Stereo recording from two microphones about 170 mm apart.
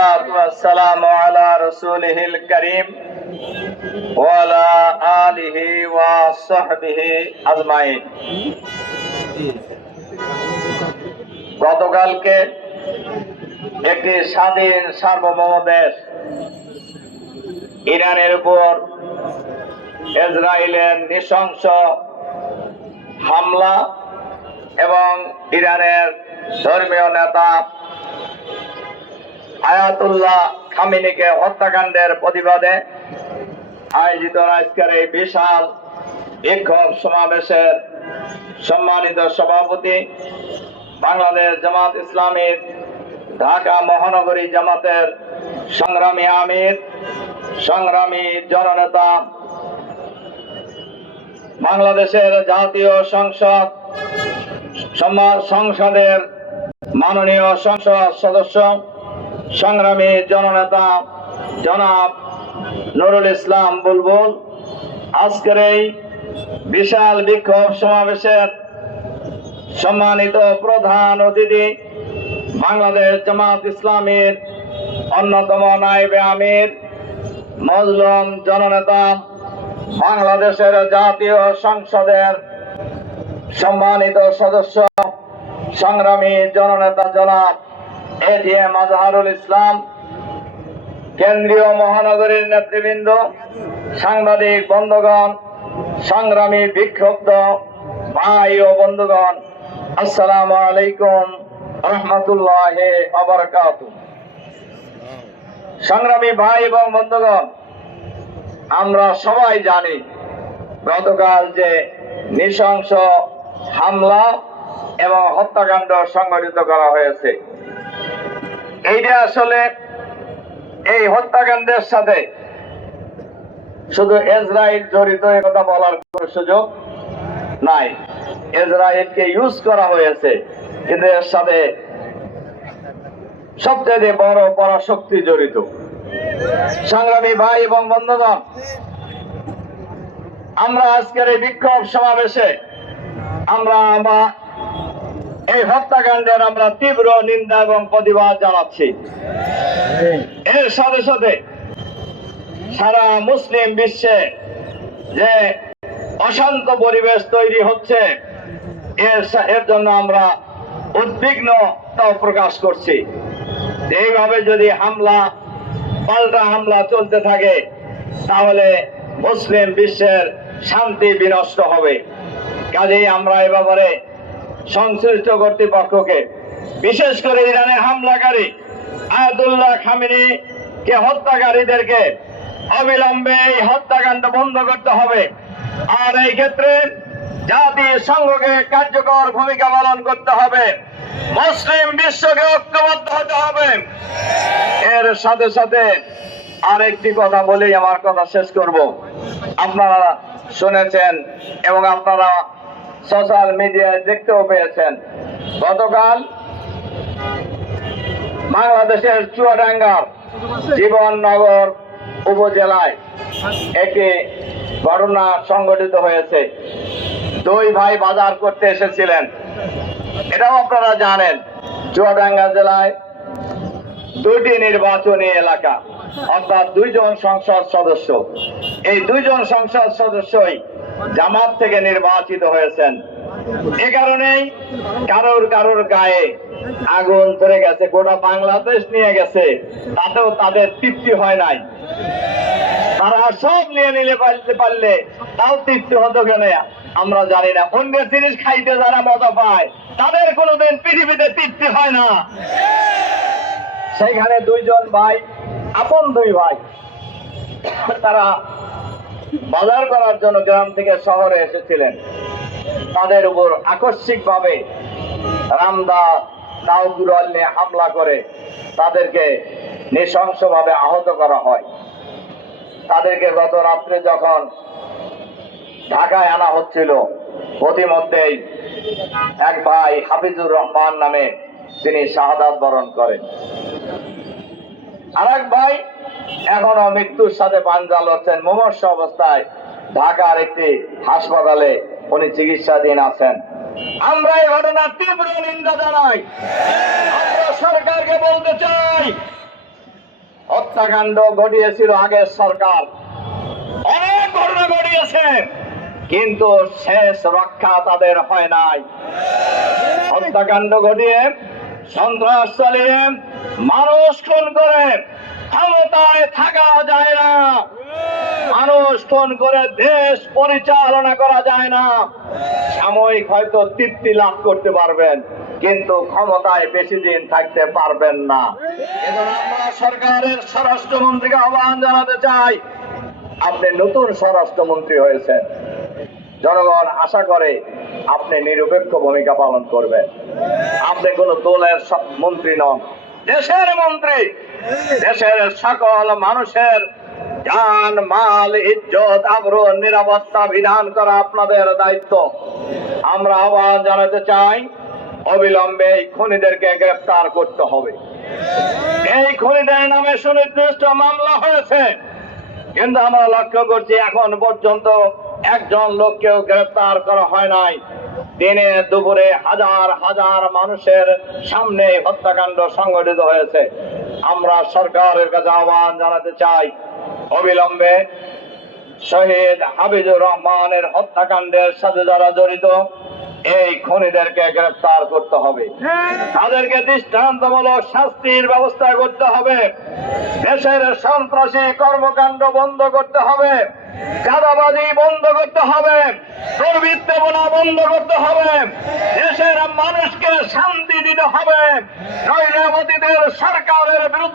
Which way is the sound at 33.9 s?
35° right (ahead or behind).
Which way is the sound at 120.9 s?
15° right (ahead or behind).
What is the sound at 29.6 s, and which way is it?
A man's voice, 20° right (ahead or behind).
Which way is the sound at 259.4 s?
35° right (ahead or behind).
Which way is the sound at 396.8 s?
15° right (ahead or behind).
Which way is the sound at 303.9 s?
45° right (ahead or behind).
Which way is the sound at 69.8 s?
45° right (ahead or behind).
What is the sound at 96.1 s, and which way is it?
A man's voice, 30° right (ahead or behind).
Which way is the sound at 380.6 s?
40° right (ahead or behind).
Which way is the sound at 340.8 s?
20° right (ahead or behind).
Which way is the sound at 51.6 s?
40° right (ahead or behind).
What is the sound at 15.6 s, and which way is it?
A man's voice, 45° right (ahead or behind).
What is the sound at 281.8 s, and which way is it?
A man's voice, 25° right (ahead or behind).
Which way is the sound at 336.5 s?
25° right (ahead or behind).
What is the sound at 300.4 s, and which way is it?
A man's voice, 35° right (ahead or behind).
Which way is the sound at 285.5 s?
35° right (ahead or behind).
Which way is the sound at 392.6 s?
30° right (ahead or behind).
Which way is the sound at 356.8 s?
45° right (ahead or behind).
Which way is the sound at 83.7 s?
40° right (ahead or behind).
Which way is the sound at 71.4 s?
45° right (ahead or behind).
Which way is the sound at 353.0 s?
45° right (ahead or behind).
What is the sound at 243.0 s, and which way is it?
A man's voice, 45° right (ahead or behind).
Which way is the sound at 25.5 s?
20° right (ahead or behind).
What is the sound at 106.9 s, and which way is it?
A man's voice, 35° right (ahead or behind).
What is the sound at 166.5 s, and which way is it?
A man's voice, 50° right (ahead or behind).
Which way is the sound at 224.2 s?
50° right (ahead or behind).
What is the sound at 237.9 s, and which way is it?
A man's voice, 45° right (ahead or behind).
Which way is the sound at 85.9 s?
40° right (ahead or behind).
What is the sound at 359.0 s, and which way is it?
A man's voice, 40° right (ahead or behind).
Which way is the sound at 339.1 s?
35° right (ahead or behind).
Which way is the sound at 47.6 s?
45° right (ahead or behind).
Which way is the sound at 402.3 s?
25° right (ahead or behind).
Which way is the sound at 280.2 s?
20° right (ahead or behind).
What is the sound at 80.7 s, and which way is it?
Mantra, 35° right (ahead or behind).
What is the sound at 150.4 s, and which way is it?
A man's voice, 50° right (ahead or behind).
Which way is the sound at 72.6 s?
45° right (ahead or behind).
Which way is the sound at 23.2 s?
45° right (ahead or behind).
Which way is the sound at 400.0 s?
35° right (ahead or behind).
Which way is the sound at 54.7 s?
40° right (ahead or behind).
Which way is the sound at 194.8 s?
20° right (ahead or behind).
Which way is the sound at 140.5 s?
40° right (ahead or behind).